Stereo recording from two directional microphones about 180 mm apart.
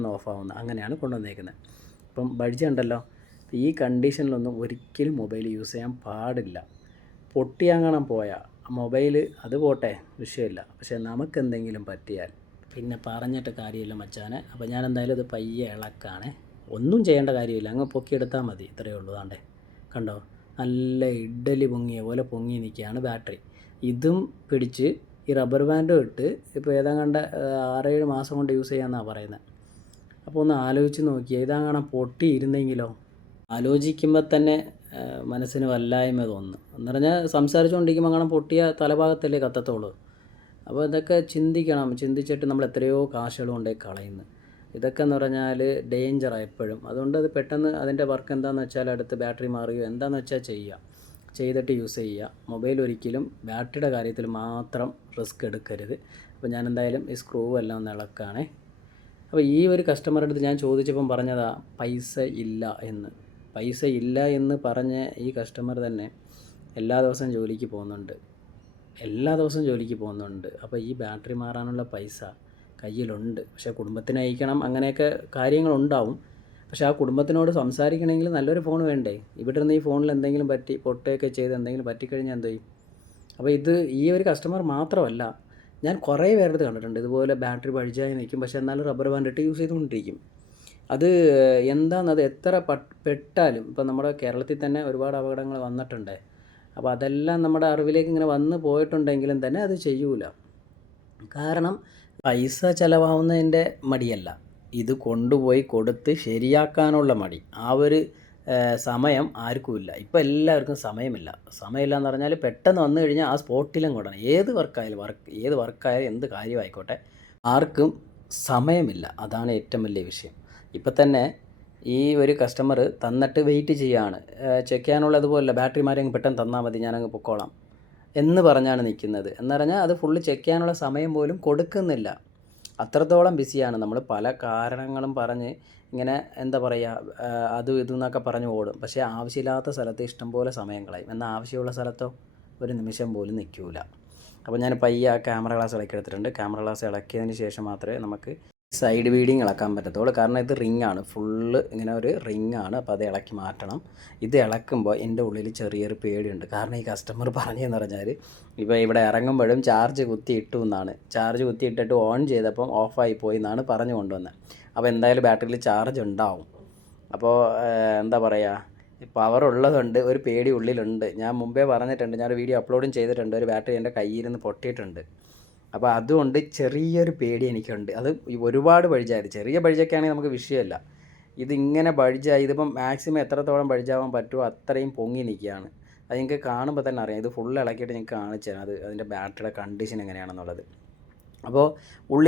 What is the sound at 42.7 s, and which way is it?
Speech, 25° left (ahead or behind).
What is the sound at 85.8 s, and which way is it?
Speech, 30° left (ahead or behind).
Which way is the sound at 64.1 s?
30° left (ahead or behind).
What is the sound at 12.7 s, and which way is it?
Speech, 25° left (ahead or behind).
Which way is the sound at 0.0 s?
15° left (ahead or behind).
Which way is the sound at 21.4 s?
25° left (ahead or behind).